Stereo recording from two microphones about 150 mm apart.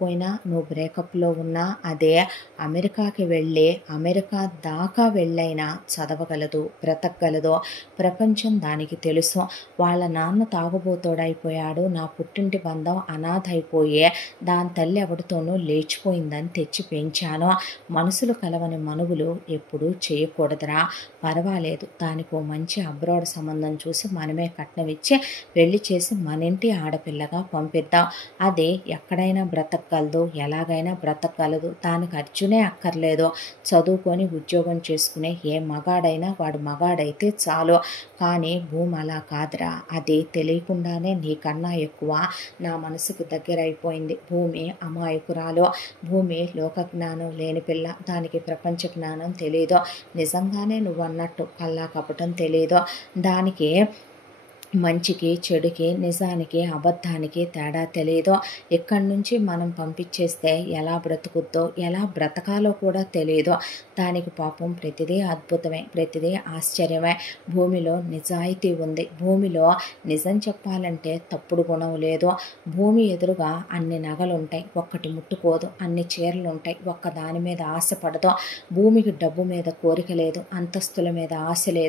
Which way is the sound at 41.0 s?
60° left (ahead or behind).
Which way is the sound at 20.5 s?
60° left (ahead or behind).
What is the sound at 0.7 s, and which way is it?
Speech, 60° left (ahead or behind).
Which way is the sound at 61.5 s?
65° left (ahead or behind).